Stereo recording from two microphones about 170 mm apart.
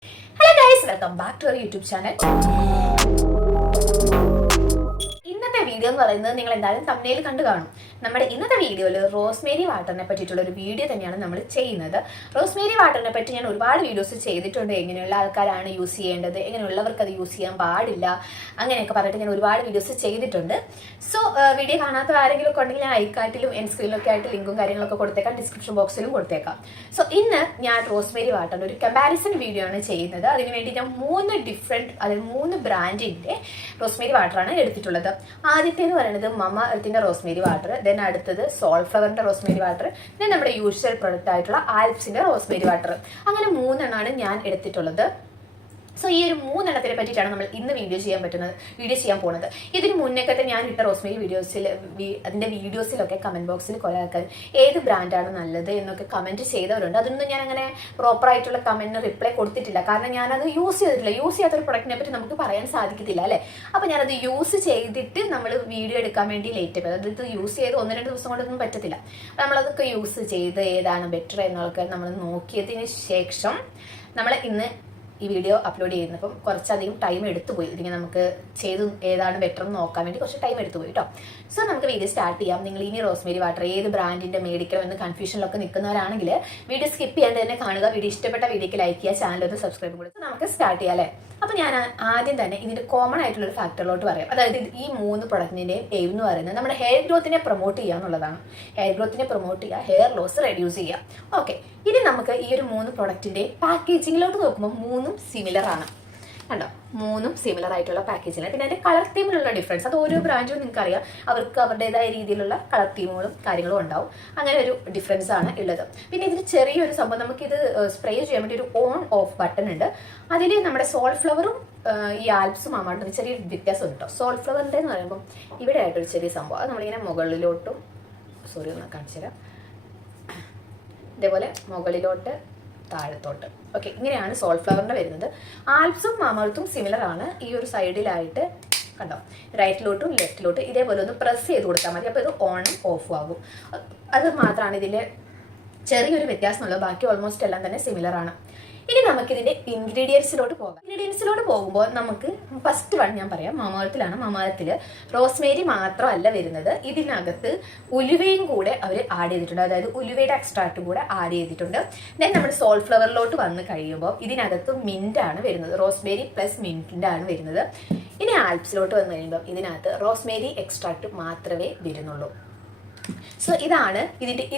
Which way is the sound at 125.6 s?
10° left (ahead or behind).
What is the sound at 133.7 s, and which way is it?
A woman's voice, 5° left (ahead or behind).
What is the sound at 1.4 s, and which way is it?
A woman's voice, 5° left (ahead or behind).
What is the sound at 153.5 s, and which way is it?
A woman's voice, 10° left (ahead or behind).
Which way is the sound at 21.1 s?
5° left (ahead or behind).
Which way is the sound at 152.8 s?
10° left (ahead or behind).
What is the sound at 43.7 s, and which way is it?
A woman's voice, 5° left (ahead or behind).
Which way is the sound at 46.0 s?
10° left (ahead or behind).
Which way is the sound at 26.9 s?
10° left (ahead or behind).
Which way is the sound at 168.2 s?
5° left (ahead or behind).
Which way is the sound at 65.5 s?
5° left (ahead or behind).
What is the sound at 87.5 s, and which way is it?
A woman's voice, 5° left (ahead or behind).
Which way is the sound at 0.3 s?
5° left (ahead or behind).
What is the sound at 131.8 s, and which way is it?
A woman's voice, 5° left (ahead or behind).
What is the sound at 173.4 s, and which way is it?
A woman's voice, 5° left (ahead or behind).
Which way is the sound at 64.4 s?
10° left (ahead or behind).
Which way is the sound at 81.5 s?
5° left (ahead or behind).